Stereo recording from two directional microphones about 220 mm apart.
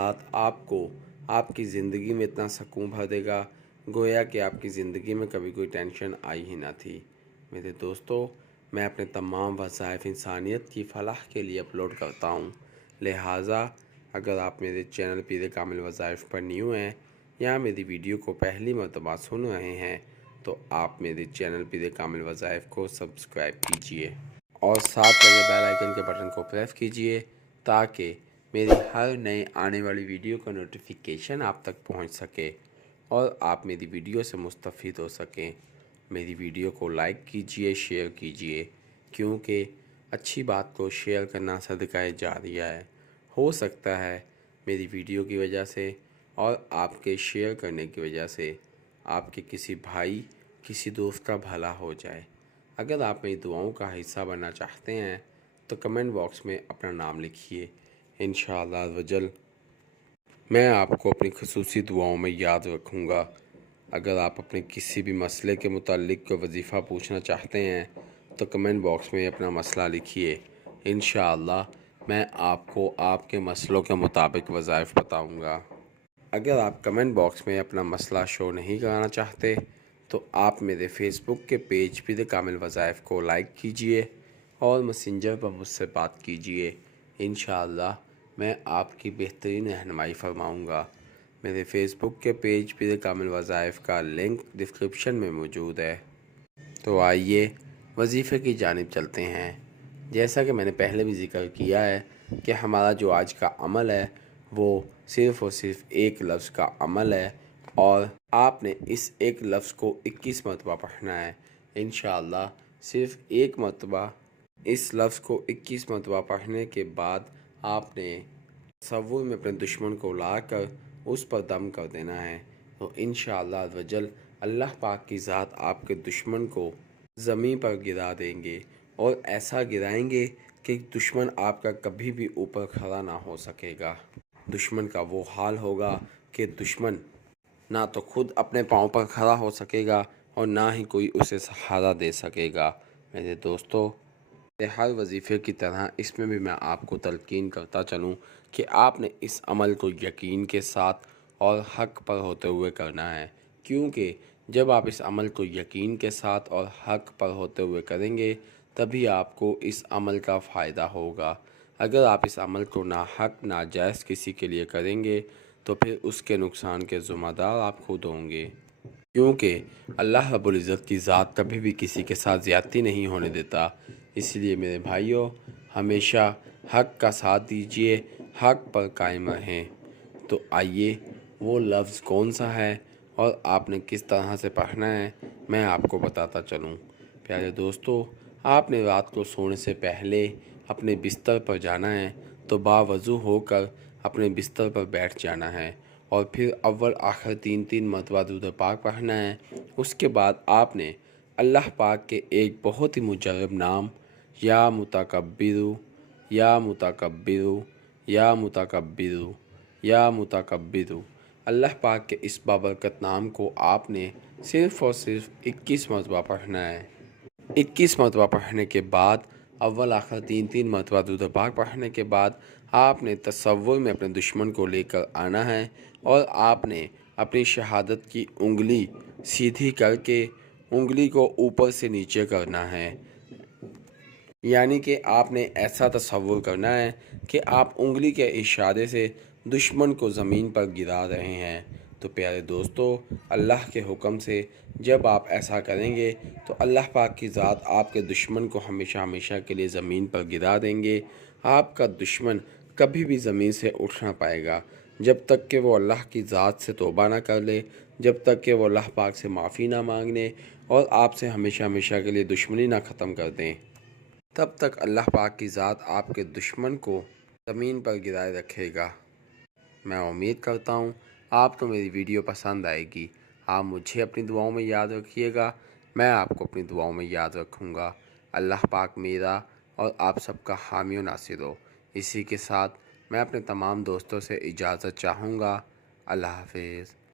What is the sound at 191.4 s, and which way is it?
A man's voice, 45° right (ahead or behind).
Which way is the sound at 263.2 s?
45° right (ahead or behind).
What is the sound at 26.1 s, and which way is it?
Speech, 40° right (ahead or behind).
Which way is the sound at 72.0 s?
50° right (ahead or behind).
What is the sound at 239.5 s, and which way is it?
Speech, 45° right (ahead or behind).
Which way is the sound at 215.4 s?
45° right (ahead or behind).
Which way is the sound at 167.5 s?
45° right (ahead or behind).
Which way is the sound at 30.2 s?
25° right (ahead or behind).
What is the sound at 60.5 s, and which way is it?
Speech, 50° right (ahead or behind).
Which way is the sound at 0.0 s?
35° right (ahead or behind).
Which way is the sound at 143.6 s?
45° right (ahead or behind).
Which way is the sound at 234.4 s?
40° right (ahead or behind).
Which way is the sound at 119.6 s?
30° right (ahead or behind).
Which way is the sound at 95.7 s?
40° right (ahead or behind).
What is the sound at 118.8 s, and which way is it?
Speech, 35° right (ahead or behind).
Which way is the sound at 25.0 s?
Centre (ahead or behind).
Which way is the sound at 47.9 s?
35° right (ahead or behind).